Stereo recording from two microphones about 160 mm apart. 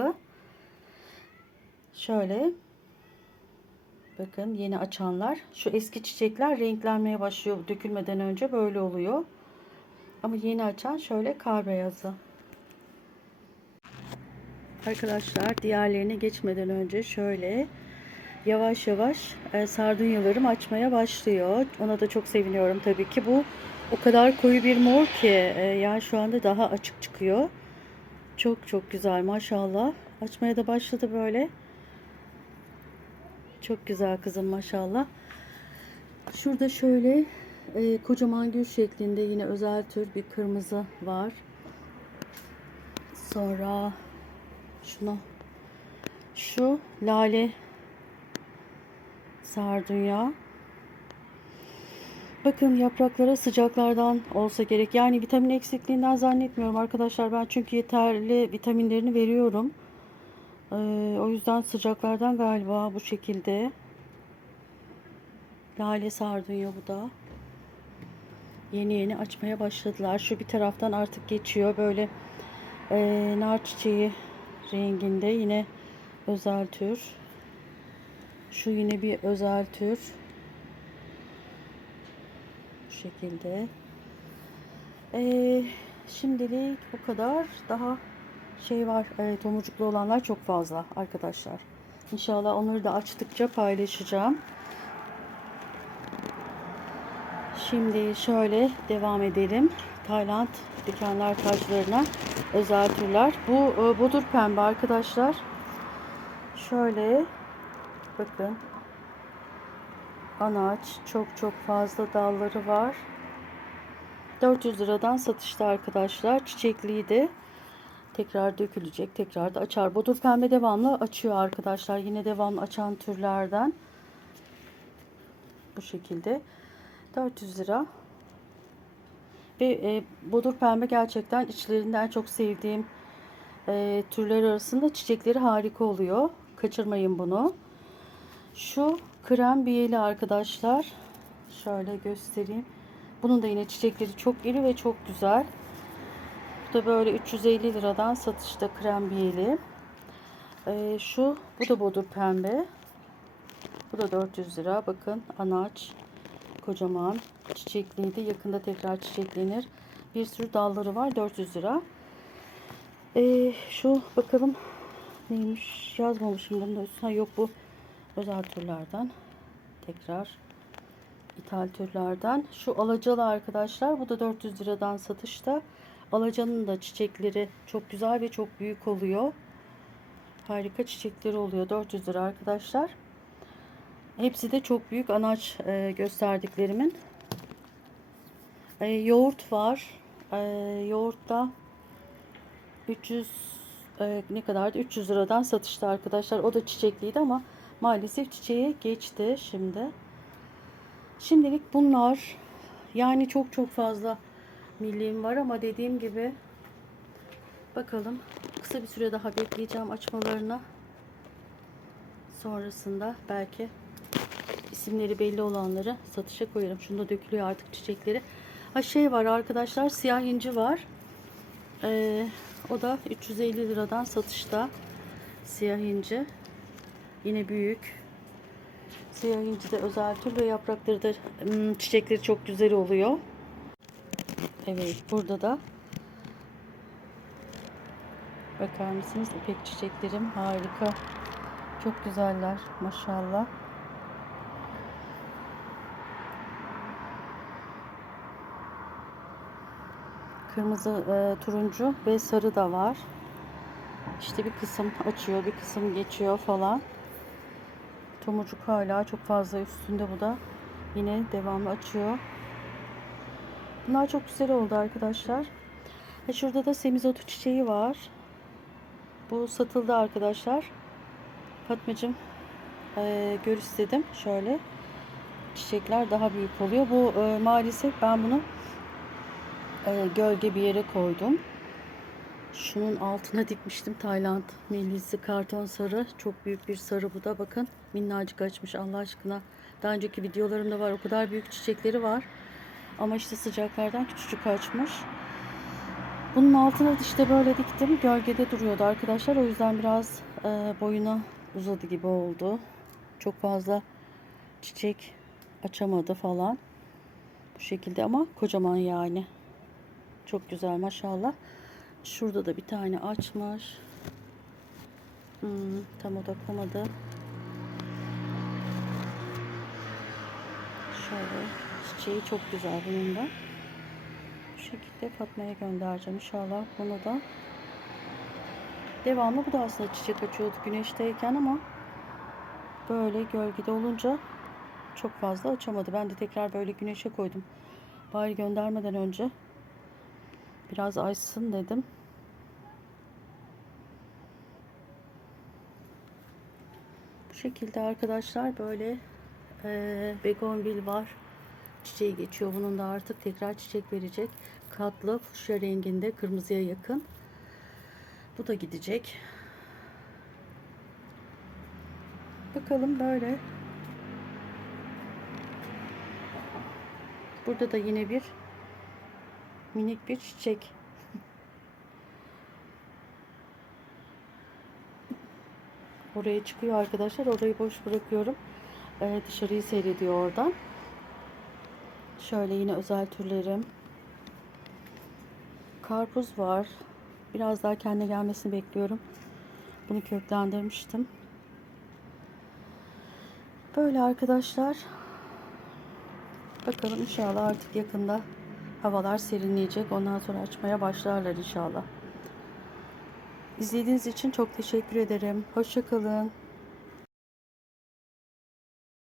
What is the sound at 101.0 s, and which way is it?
Speech, 10° right (ahead or behind).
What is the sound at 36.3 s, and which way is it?
Speech, 20° left (ahead or behind).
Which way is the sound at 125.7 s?
Centre (ahead or behind).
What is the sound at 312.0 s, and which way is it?
Speech, centre (ahead or behind).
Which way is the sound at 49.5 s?
10° left (ahead or behind).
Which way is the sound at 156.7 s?
5° right (ahead or behind).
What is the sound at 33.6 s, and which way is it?
Speech, 10° left (ahead or behind).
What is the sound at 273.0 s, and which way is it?
Speech, 5° right (ahead or behind).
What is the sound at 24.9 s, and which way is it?
Speech, 15° right (ahead or behind).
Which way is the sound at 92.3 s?
25° left (ahead or behind).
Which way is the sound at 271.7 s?
Centre (ahead or behind).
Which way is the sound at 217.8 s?
45° right (ahead or behind).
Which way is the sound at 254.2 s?
Centre (ahead or behind).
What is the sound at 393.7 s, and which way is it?
A woman's voice, 15° right (ahead or behind).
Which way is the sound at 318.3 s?
15° right (ahead or behind).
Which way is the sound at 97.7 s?
5° right (ahead or behind).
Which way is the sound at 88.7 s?
15° left (ahead or behind).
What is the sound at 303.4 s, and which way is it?
Speech, 25° right (ahead or behind).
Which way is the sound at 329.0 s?
10° left (ahead or behind).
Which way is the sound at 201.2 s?
10° right (ahead or behind).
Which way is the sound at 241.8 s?
25° right (ahead or behind).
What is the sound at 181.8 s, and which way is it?
Speech, centre (ahead or behind).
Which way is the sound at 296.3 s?
Centre (ahead or behind).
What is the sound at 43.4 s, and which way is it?
Speech, 20° left (ahead or behind).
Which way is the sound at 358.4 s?
Centre (ahead or behind).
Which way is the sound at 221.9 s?
5° left (ahead or behind).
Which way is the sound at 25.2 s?
10° left (ahead or behind).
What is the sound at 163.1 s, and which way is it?
Speech, 10° left (ahead or behind).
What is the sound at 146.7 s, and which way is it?
A woman's voice, 5° left (ahead or behind).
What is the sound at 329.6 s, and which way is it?
Speech, 30° left (ahead or behind).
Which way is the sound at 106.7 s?
Centre (ahead or behind).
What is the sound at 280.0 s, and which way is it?
Speech, centre (ahead or behind).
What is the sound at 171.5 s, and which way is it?
Speech, 5° left (ahead or behind).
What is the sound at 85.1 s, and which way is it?
Speech, 10° left (ahead or behind).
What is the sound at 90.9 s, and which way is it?
Speech, 15° left (ahead or behind).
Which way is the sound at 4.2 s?
5° right (ahead or behind).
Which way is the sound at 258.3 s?
Centre (ahead or behind).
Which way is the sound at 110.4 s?
Centre (ahead or behind).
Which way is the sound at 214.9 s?
10° left (ahead or behind).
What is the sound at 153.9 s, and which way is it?
A woman's voice, centre (ahead or behind).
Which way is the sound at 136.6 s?
Centre (ahead or behind).